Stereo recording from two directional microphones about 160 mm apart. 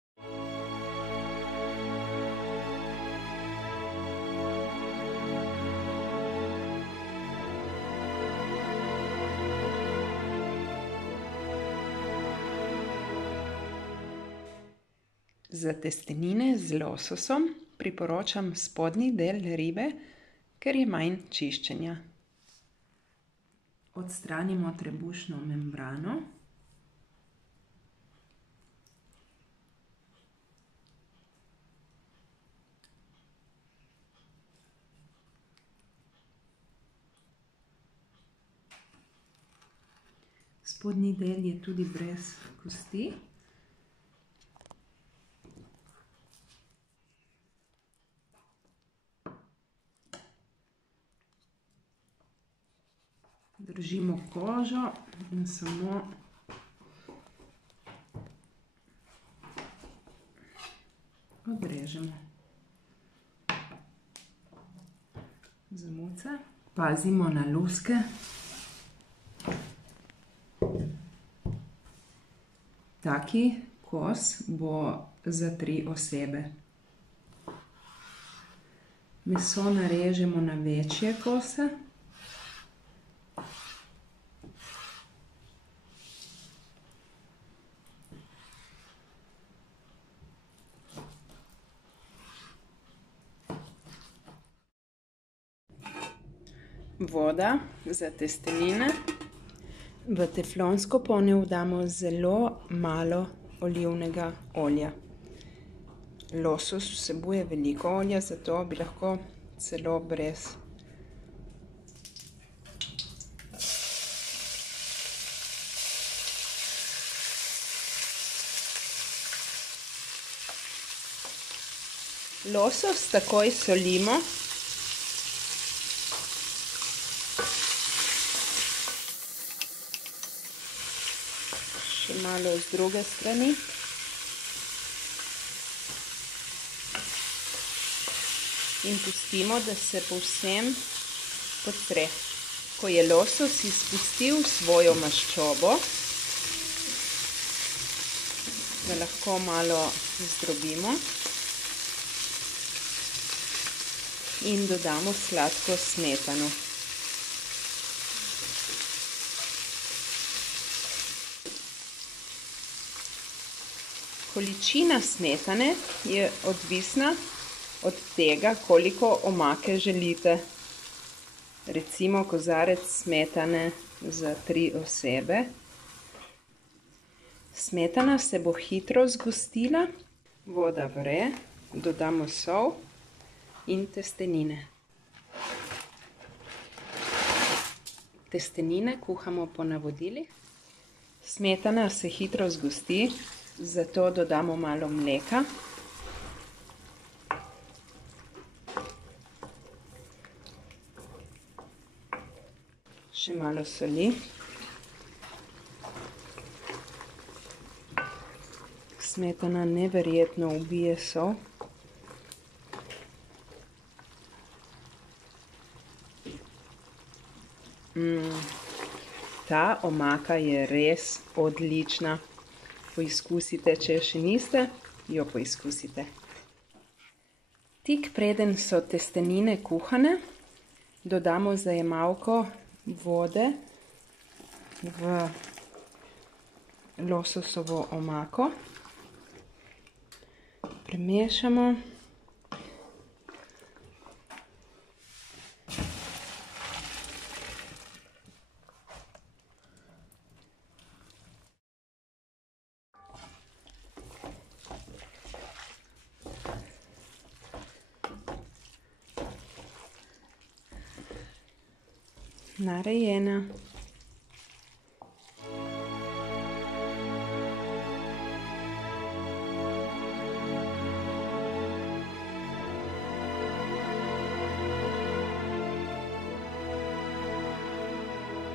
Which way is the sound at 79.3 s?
5° right (ahead or behind).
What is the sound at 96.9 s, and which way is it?
Speech, 5° left (ahead or behind).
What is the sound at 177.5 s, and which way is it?
Speech, centre (ahead or behind).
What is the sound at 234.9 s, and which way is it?
Speech, 15° right (ahead or behind).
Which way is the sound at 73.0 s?
5° right (ahead or behind).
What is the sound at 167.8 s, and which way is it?
Frying, 5° left (ahead or behind).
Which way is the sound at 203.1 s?
Centre (ahead or behind).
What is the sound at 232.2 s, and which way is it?
Speech, 15° right (ahead or behind).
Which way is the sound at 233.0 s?
30° right (ahead or behind).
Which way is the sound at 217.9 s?
5° left (ahead or behind).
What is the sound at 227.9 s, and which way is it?
Speech, 5° right (ahead or behind).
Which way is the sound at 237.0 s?
10° right (ahead or behind).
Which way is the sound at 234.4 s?
5° right (ahead or behind).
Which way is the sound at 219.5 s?
5° left (ahead or behind).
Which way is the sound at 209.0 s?
5° right (ahead or behind).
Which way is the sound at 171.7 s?
Centre (ahead or behind).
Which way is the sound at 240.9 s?
5° right (ahead or behind).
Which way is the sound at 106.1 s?
Centre (ahead or behind).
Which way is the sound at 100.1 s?
Centre (ahead or behind).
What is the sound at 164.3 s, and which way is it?
Speech, 5° left (ahead or behind).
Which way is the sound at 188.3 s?
Centre (ahead or behind).